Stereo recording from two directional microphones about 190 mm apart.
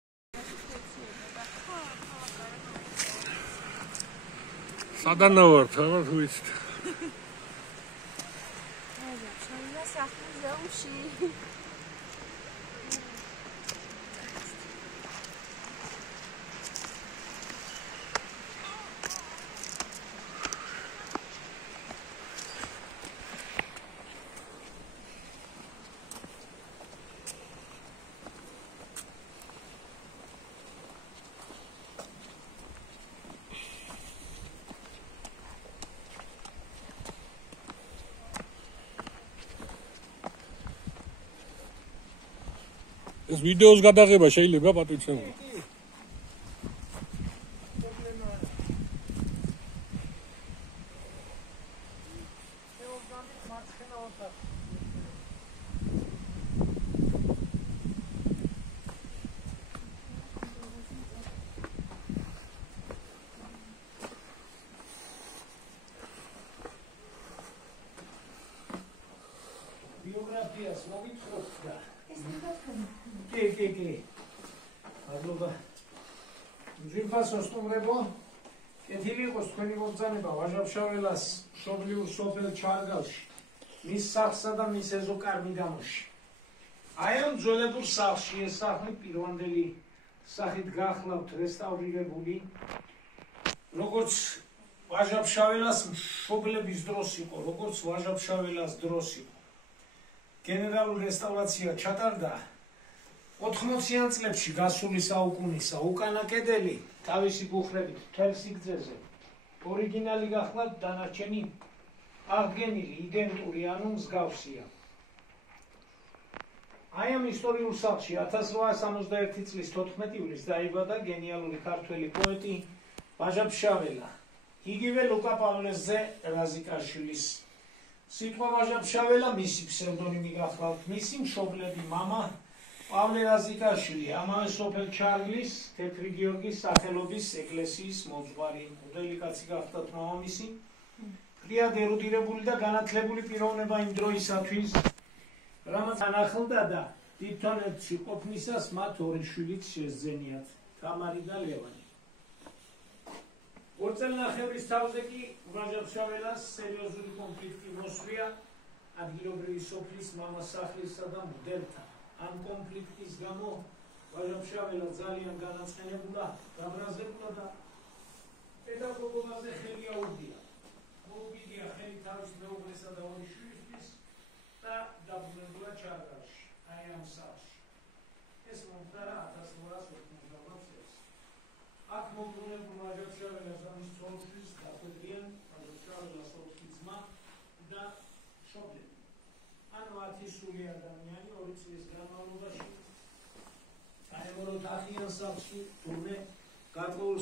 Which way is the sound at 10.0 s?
15° right (ahead or behind).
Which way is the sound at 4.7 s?
25° right (ahead or behind).